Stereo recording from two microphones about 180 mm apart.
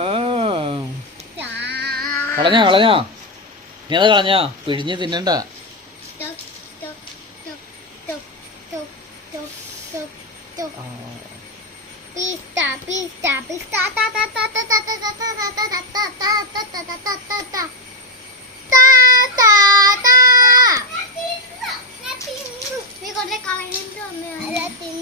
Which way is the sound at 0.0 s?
30° right (ahead or behind).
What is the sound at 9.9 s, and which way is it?
Child singing, 15° right (ahead or behind).